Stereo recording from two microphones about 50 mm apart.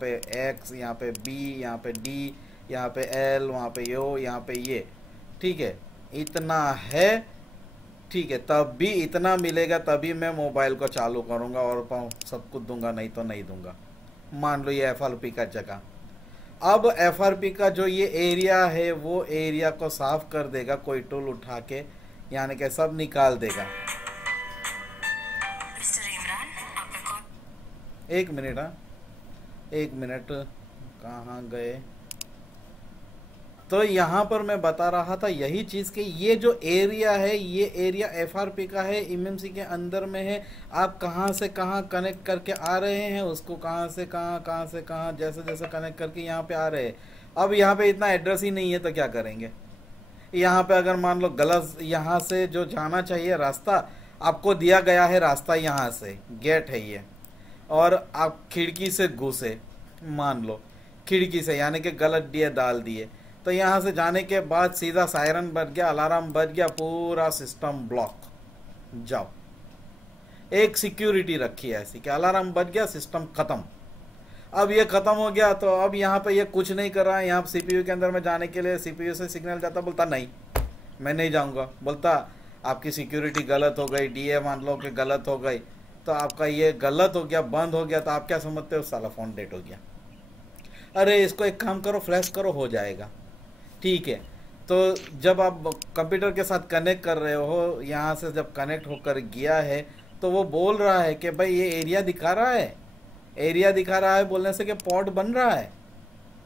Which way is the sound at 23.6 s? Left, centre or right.
Right.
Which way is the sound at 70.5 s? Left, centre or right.
Centre.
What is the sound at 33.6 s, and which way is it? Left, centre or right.
Speech, centre.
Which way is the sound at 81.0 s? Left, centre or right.
Centre.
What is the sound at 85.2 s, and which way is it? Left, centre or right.
Speech, centre.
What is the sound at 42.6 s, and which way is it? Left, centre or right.
Speech, centre.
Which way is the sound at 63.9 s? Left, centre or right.
Centre.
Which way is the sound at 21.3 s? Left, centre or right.
Centre.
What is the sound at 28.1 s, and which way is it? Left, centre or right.
Speech, centre.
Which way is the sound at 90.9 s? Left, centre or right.
Centre.